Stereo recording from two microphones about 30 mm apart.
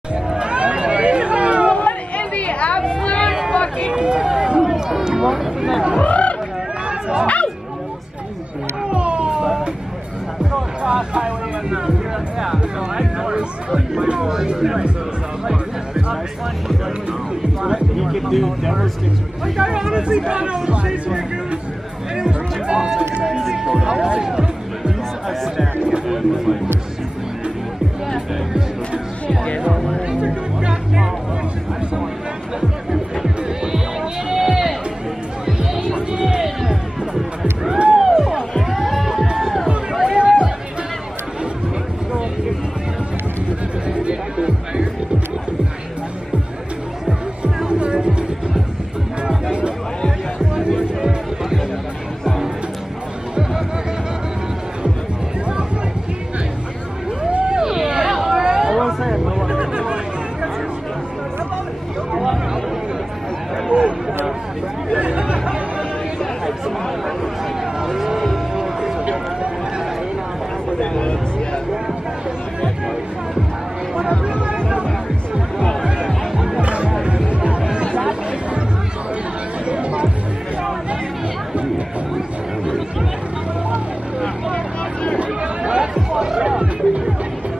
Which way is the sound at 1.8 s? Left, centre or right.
Left.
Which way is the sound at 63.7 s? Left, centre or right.
Right.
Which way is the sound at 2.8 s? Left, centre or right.
Left.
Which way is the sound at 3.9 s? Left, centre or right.
Right.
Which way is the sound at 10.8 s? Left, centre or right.
Right.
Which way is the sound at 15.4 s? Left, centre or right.
Right.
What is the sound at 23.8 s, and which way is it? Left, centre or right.
Music, right.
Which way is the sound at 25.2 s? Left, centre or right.
Centre.